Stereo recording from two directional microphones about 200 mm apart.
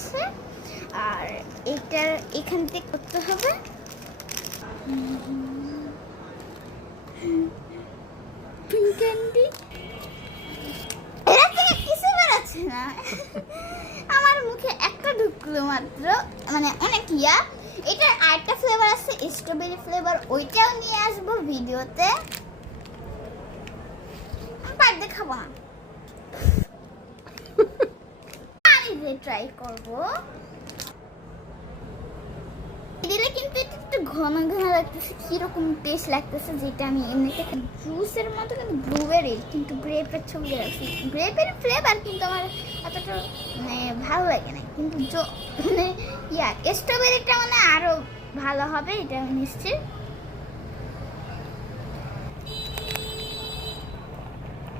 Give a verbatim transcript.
আছে আর এটা এখান থেকে করতে হবে পিঙ্ক ক্যান্ডি এটা কিছু বেরোচ্ছে না আমার মুখে একটা ঢুকলো মাত্র মানে অনেক ইয়া এটার আরেকটা ফ্লেভার আছে স্ট্রবেরি ফ্লেভার ওইটাও নিয়ে আসবো ভিডিওতে পার দেখাবো না আমি যে ট্রাই করবো দিলে কিন্তু এটা একটু ঘন ঘন লাগতেছে কিরকম টেস্ট লাগতেছে যেটা আমি এমনিতে জুসের মতো কিন্তু ব্লুবেরি কিন্তু গ্রেপের ছবি রাখছি গ্রেপের ফ্লেভার কিন্তু আমার এতটা মানে ভালো লাগে না কিন্তু মানে ইয়া স্ট্রবেরিটা মানে আরো ভালো হবে এটা নিশ্চিত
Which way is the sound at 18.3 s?
20° left (ahead or behind).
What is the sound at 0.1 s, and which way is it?
A child's voice, 15° left (ahead or behind).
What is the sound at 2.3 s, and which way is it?
A child's voice, 25° left (ahead or behind).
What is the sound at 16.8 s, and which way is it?
A child's voice, 20° left (ahead or behind).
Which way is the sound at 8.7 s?
50° left (ahead or behind).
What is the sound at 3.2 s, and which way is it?
Speech, 45° left (ahead or behind).